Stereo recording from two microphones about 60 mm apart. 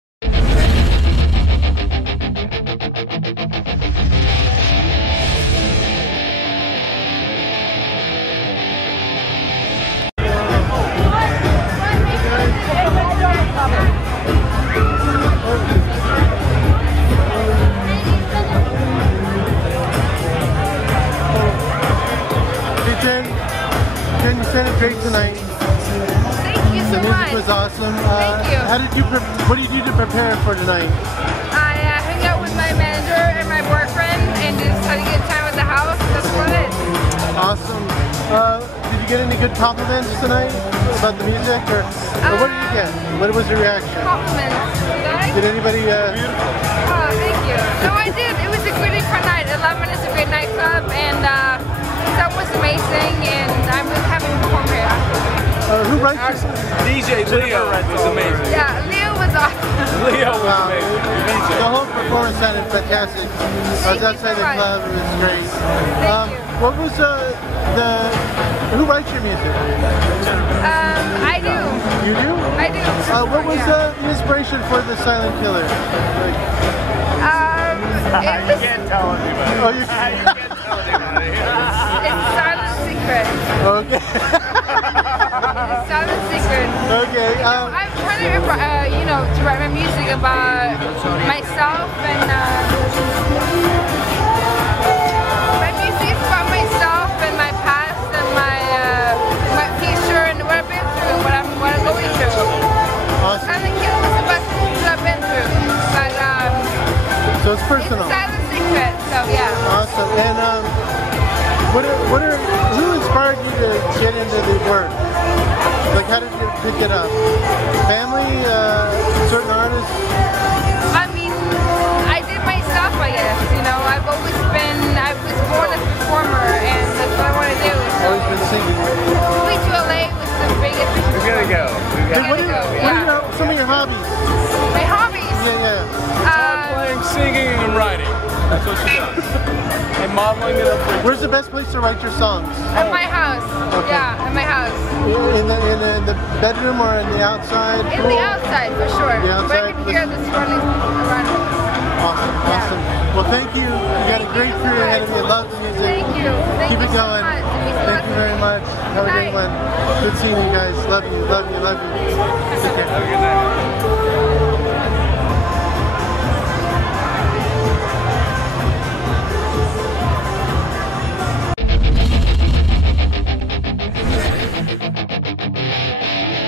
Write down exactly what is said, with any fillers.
Jen, you sounded great tonight. Thank you so much. The music was awesome. Uh, Thank you. How did you? What did you do to prepare for tonight? I uh, hung out with my manager and my boyfriend, and just had a good time at the house. That's about it. Awesome. Uh, did you get any good compliments tonight about the music, or, or what did you get? What was your reaction? Compliments. Did I? Did anybody? Uh, oh, thank you. No, I did. It was a really fun night. eleven is a great nightclub, and uh, that was amazing, and I'm really happy to perform here. Uh, who writes D J Leo was amazing. Yeah, Leo was awesome. Leo was wow. amazing. The whole performance sounded fantastic. I was outside the club. It was great. Thank um, you. What was uh, the? Who writes your music? Um, I do. You do? I do. Uh, what was yeah. uh, the inspiration for the Silent Killer? Like, um, it was, you can't tell anybody. Oh, you can't, you can't tell anybody. It's a silent secret. Okay. It's a silent secret. Okay. You know, um, I'm trying to, uh, you know, to write my music about myself, and uh, my music is about myself and my past and my uh, my future and what I've been through, what I'm what I'm going through. Awesome. Silent Killer was the best thing that I've been through, but um, so it's personal. It's a silent secret. So yeah. Awesome. And um, what are, what are who inspired you to get into the work? Like, how did you pick it up? Family, uh, certain artists? I mean, I did myself, I guess. You know, I've always been, I was born as a performer, and that's what I want to do. So always been singing. Moving to L A was the biggest. We're gonna go. We gotta hey, what go. Are, yeah. What are your, some of your hobbies? My hobbies? Yeah, yeah. Uh, playing, singing, and writing. That's what she does. And modeling it up. Where's the best place to write your songs? At my house. Okay. Yeah, at my house. In the, in the in the bedroom or in the outside? In the outside, for sure. The outside. But I can hear the surroundings around me. Awesome, yeah. Awesome. Well, thank you. You got a great career ahead of you. Love the music. Thank you. Thank Keep you it going. So much. So thank you very much. Have a good one. Good seeing you guys. Love you. Love you. Love you. Take care. Have a good night.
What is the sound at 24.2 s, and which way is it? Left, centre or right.
Speech, left.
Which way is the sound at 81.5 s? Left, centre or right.
Left.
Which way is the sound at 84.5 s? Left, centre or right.
Left.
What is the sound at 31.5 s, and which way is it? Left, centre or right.
Music, centre.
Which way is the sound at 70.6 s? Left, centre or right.
Centre.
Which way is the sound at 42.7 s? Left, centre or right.
Left.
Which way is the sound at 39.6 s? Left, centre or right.
Left.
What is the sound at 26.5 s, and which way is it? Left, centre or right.
Music, centre.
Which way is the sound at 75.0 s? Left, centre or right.
Left.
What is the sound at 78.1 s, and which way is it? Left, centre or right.
Speech, left.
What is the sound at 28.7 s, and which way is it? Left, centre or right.
Speech, left.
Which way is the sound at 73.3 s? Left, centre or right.
Left.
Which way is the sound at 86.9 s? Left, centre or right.
Left.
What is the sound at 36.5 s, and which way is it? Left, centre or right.
Speech, centre.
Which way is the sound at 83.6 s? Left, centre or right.
Left.